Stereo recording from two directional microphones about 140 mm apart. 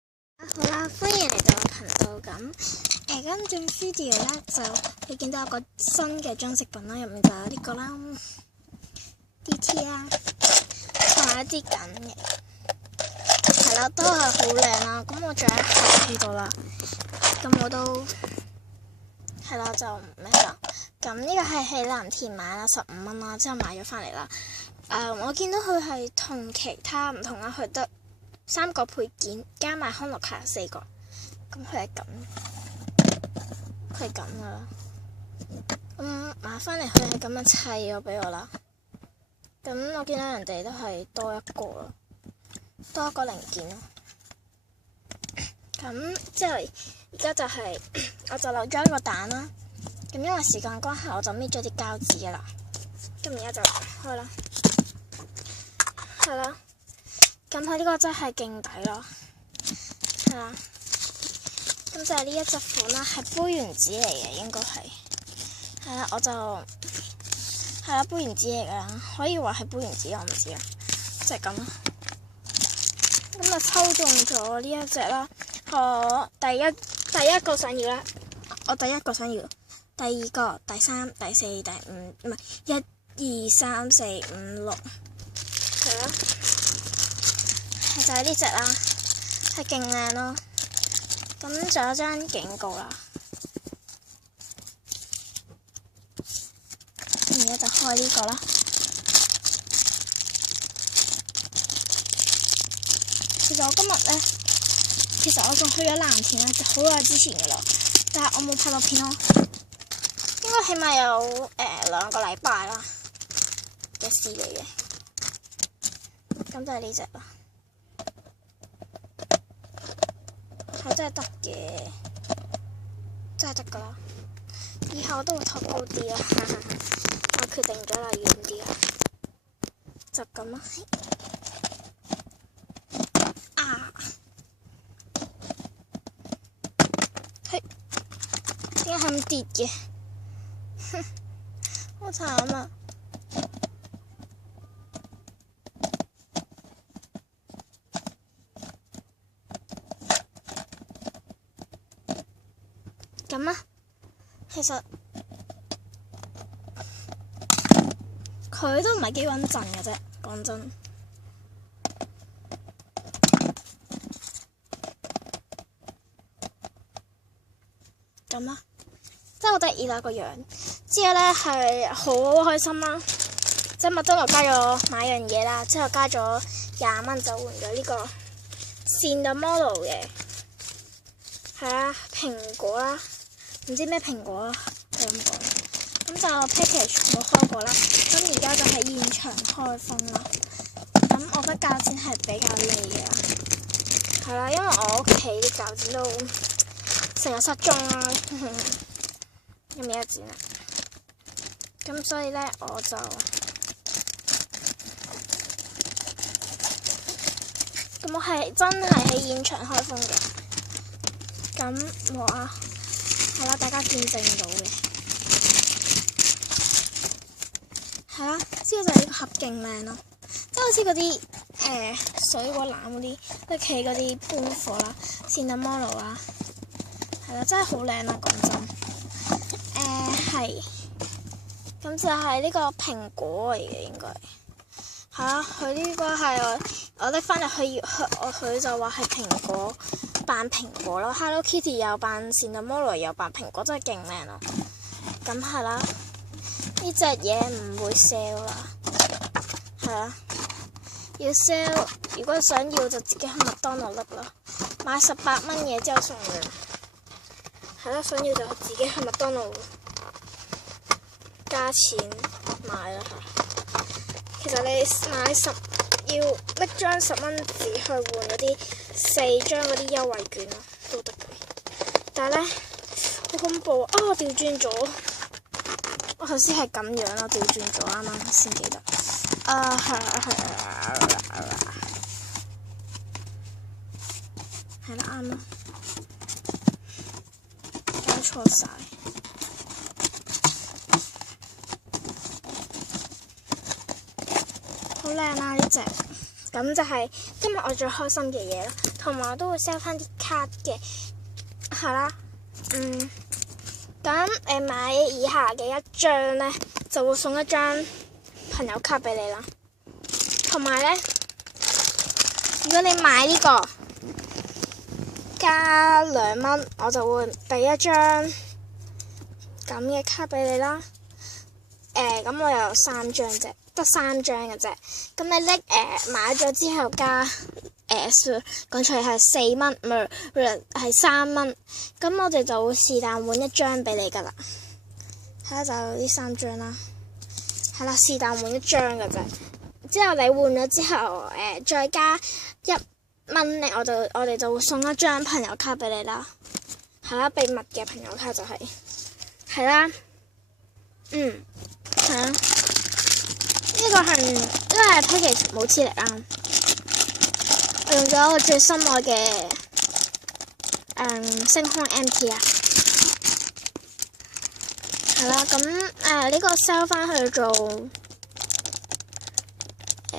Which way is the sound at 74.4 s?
10° left (ahead or behind).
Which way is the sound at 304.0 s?
5° right (ahead or behind).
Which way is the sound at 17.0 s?
Centre (ahead or behind).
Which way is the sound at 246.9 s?
10° right (ahead or behind).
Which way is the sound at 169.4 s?
20° left (ahead or behind).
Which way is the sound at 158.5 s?
30° left (ahead or behind).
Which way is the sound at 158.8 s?
45° left (ahead or behind).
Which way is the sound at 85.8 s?
10° left (ahead or behind).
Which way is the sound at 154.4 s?
Centre (ahead or behind).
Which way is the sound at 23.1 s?
5° right (ahead or behind).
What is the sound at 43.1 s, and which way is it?
Speech, 10° right (ahead or behind).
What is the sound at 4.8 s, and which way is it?
A woman's voice, 40° left (ahead or behind).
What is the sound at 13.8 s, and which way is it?
Speech, centre (ahead or behind).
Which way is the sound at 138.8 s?
10° left (ahead or behind).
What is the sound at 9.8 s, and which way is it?
A woman's voice, 45° left (ahead or behind).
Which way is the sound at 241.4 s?
35° right (ahead or behind).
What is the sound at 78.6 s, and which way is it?
A woman's voice, 30° left (ahead or behind).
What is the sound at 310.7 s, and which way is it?
A woman's voice, 5° right (ahead or behind).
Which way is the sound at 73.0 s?
10° left (ahead or behind).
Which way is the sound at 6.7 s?
30° left (ahead or behind).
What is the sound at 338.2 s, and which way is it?
A woman's voice, 5° left (ahead or behind).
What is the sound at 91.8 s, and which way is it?
Speech, centre (ahead or behind).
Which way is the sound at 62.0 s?
Centre (ahead or behind).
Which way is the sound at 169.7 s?
Centre (ahead or behind).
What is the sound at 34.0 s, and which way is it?
Speech, 5° right (ahead or behind).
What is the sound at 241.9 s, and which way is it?
Speech, 10° right (ahead or behind).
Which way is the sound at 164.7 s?
50° left (ahead or behind).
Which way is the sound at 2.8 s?
40° left (ahead or behind).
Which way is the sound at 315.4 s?
5° right (ahead or behind).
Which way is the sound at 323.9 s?
5° right (ahead or behind).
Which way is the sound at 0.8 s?
Centre (ahead or behind).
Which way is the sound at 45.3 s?
5° right (ahead or behind).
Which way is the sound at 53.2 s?
5° left (ahead or behind).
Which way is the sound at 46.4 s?
10° left (ahead or behind).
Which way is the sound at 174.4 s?
15° right (ahead or behind).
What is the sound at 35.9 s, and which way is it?
Speech, 10° right (ahead or behind).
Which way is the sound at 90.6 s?
35° left (ahead or behind).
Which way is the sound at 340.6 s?
10° right (ahead or behind).